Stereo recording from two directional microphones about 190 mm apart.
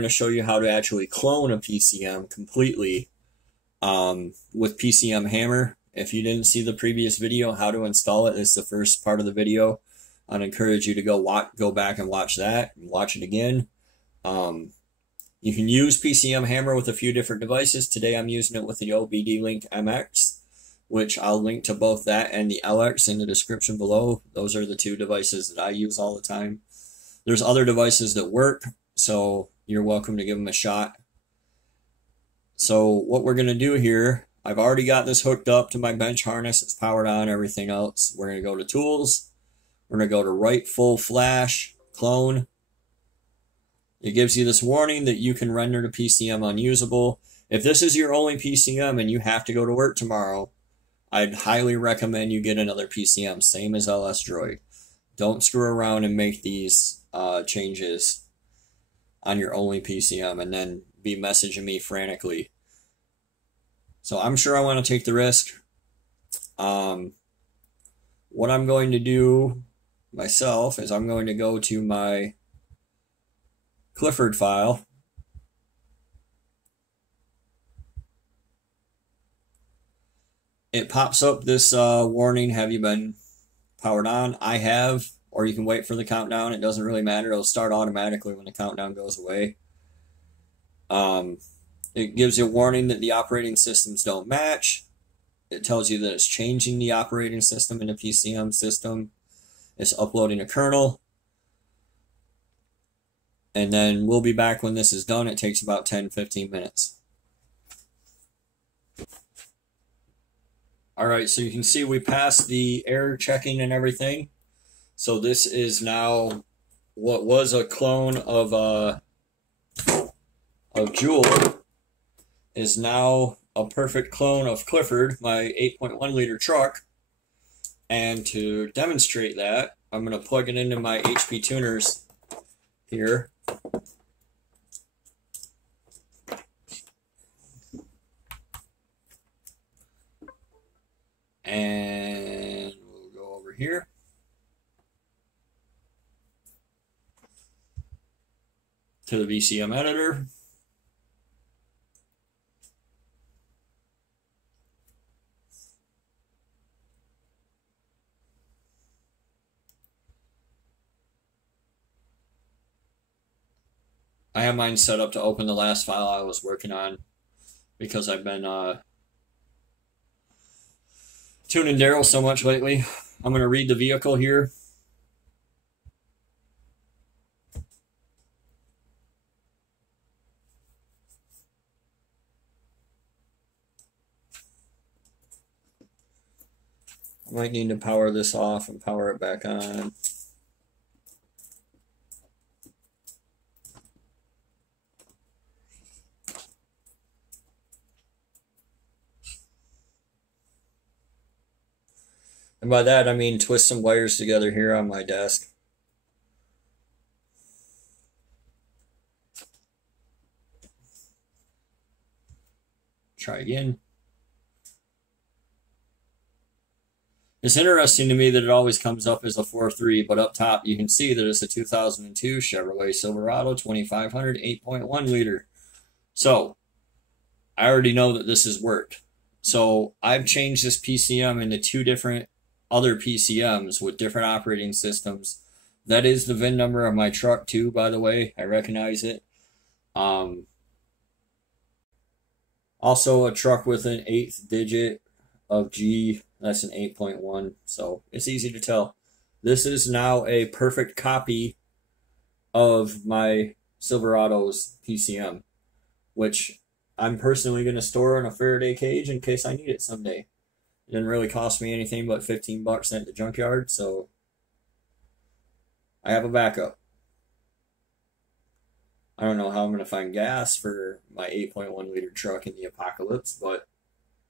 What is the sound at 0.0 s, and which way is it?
Speech, 40° left (ahead or behind).